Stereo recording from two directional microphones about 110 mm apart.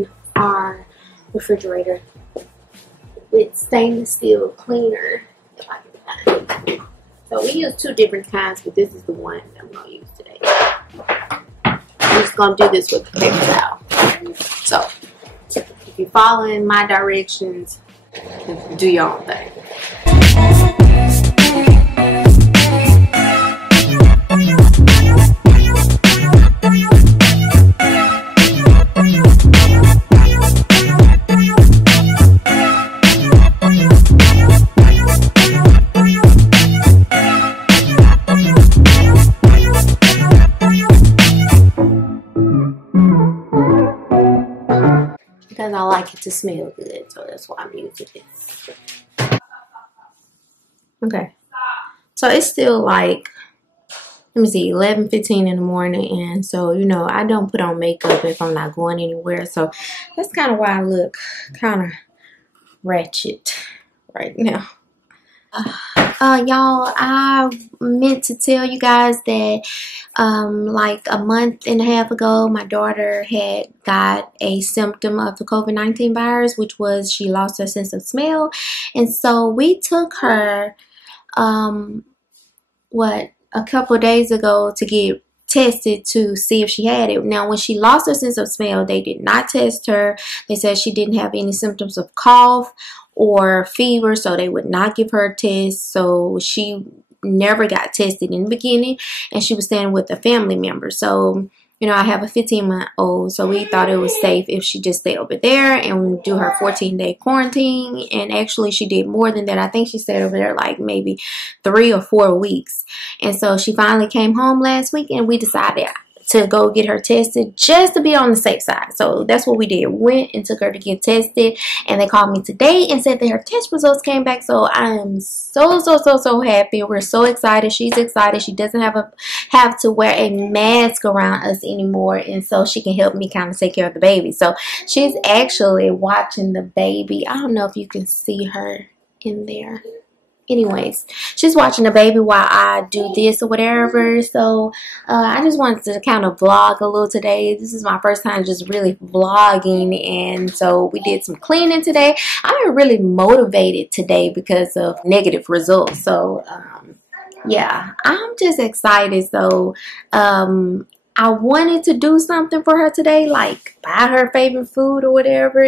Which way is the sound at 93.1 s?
15° left (ahead or behind).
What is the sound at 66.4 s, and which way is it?
Speech, 15° right (ahead or behind).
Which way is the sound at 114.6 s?
5° right (ahead or behind).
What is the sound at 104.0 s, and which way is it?
A woman's voice, 15° left (ahead or behind).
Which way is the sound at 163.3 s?
15° left (ahead or behind).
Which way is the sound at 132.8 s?
5° left (ahead or behind).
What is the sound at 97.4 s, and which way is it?
Speech, centre (ahead or behind).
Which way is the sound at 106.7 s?
5° right (ahead or behind).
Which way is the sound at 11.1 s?
20° left (ahead or behind).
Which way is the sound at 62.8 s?
Centre (ahead or behind).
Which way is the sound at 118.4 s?
Centre (ahead or behind).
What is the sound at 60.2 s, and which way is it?
Speech, 10° left (ahead or behind).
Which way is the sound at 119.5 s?
5° left (ahead or behind).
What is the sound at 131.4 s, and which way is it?
Speech, 15° right (ahead or behind).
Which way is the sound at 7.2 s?
15° right (ahead or behind).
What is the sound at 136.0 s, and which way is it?
Speech, 10° right (ahead or behind).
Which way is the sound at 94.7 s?
Centre (ahead or behind).